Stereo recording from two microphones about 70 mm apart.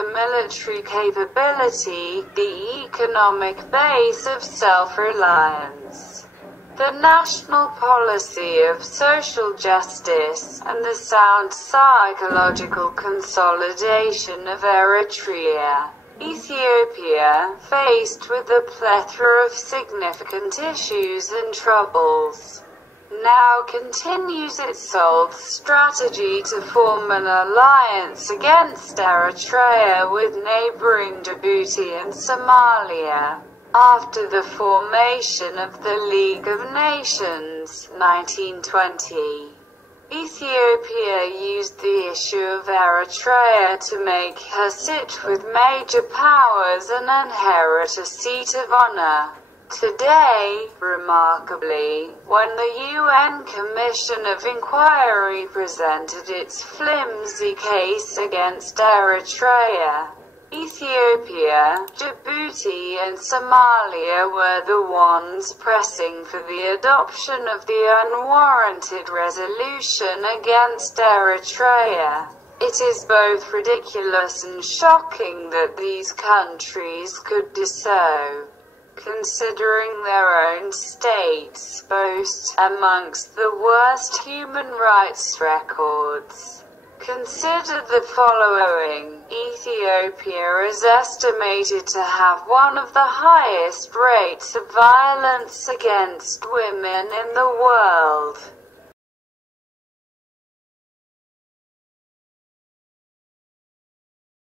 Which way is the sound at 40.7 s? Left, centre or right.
Centre.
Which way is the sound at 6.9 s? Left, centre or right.
Centre.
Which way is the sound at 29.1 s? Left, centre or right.
Centre.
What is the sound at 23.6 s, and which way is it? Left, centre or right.
Speech, centre.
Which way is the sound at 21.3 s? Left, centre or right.
Centre.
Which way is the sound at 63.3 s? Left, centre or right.
Centre.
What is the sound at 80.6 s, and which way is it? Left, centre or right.
A woman's voice, centre.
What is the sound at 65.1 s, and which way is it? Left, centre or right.
A woman's voice, centre.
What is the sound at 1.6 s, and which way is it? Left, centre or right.
A woman's voice, centre.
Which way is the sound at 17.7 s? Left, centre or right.
Centre.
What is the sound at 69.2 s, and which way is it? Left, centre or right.
A woman's voice, centre.